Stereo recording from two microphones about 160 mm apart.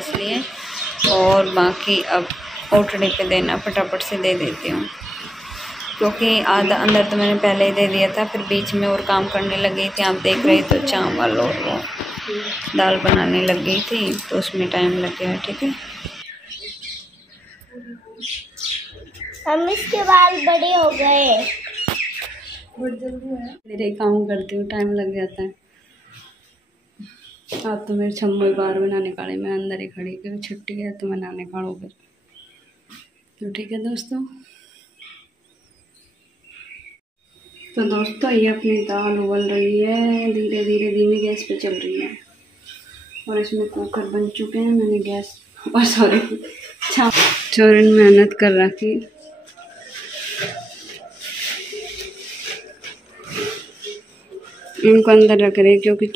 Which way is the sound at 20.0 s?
15° right (ahead or behind).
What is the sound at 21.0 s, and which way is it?
Speech, 55° right (ahead or behind).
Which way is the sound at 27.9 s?
20° right (ahead or behind).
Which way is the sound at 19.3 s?
Centre (ahead or behind).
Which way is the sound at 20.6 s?
35° right (ahead or behind).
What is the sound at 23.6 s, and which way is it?
Speech, 5° right (ahead or behind).